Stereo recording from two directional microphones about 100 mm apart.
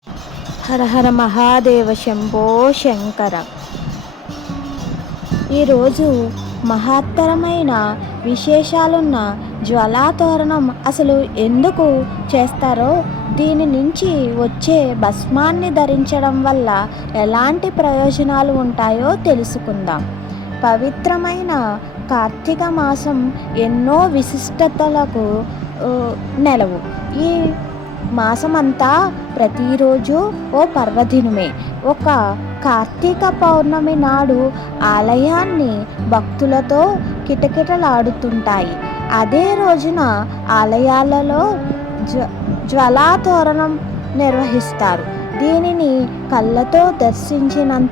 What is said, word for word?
హర హర మహాదేవ శంభో శంకర. ఈరోజు మహత్తరమైన విశేషాలున్న జ్వాలాతోరణం అసలు ఎందుకు చేస్తారో, దీని నుంచి వచ్చే భస్మాన్ని ధరించడం వల్ల ఎలాంటి ప్రయోజనాలు ఉంటాయో తెలుసుకుందాం. పవిత్రమైన కార్తీక మాసం ఎన్నో విశిష్టతలకు నెలవు. ఈ మాసమంతా ప్రతిరోజు ఓ పర్వదినమే. ఒక కార్తీక పౌర్ణమి నాడు ఆలయాన్ని భక్తులతో కిటకిటలాడుతుంటాయి. అదే రోజున ఆలయాలలో జ్వ జ్వాలాతోరణం నిర్వహిస్తారు. దీనిని కళ్ళతో దర్శించినంత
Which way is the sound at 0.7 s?
90° left.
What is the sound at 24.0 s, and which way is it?
A woman's voice, 50° left (ahead or behind).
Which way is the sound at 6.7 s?
70° left (ahead or behind).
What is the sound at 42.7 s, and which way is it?
Speech, 40° left (ahead or behind).